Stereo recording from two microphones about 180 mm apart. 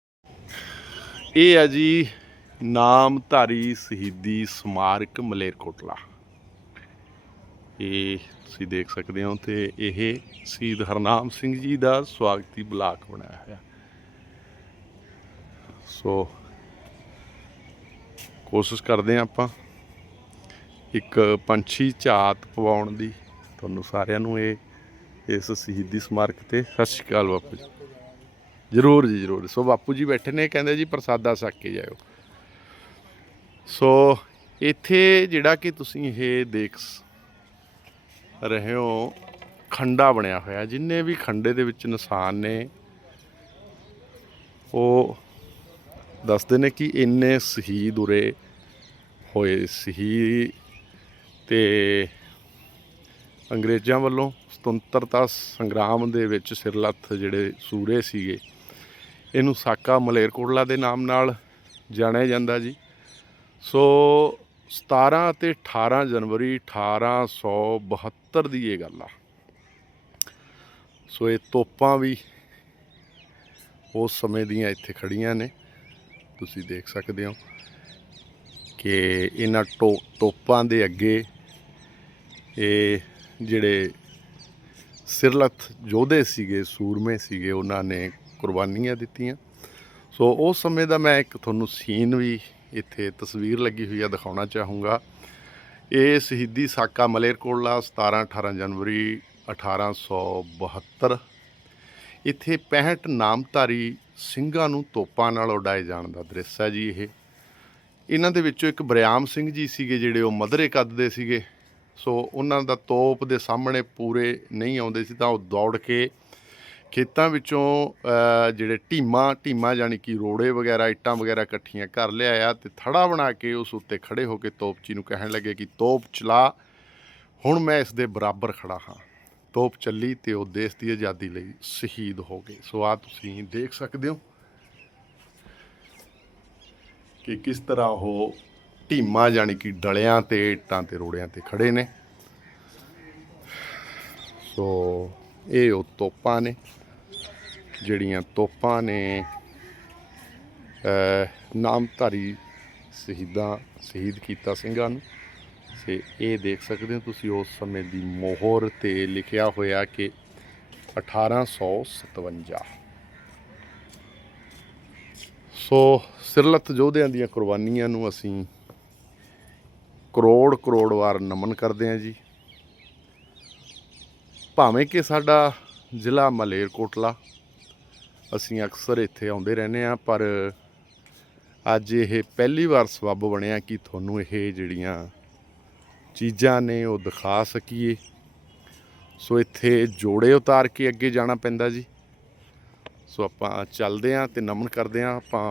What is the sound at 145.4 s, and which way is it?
Speech, centre (ahead or behind).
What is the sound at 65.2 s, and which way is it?
Speech, 5° left (ahead or behind).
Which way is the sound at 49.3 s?
5° right (ahead or behind).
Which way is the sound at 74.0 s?
10° left (ahead or behind).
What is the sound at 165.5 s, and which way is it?
Speech, 5° left (ahead or behind).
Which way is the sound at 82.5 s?
10° left (ahead or behind).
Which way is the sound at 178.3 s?
5° left (ahead or behind).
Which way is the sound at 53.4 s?
Centre (ahead or behind).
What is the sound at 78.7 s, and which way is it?
Speech, 10° left (ahead or behind).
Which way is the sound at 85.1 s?
5° left (ahead or behind).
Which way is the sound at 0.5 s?
Centre (ahead or behind).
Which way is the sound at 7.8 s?
5° left (ahead or behind).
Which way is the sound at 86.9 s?
15° left (ahead or behind).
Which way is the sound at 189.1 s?
Centre (ahead or behind).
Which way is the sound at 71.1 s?
5° left (ahead or behind).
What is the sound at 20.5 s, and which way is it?
Speech, centre (ahead or behind).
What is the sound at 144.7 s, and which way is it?
Speech, 25° right (ahead or behind).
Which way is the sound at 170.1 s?
10° left (ahead or behind).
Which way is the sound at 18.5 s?
10° left (ahead or behind).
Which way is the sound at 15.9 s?
20° left (ahead or behind).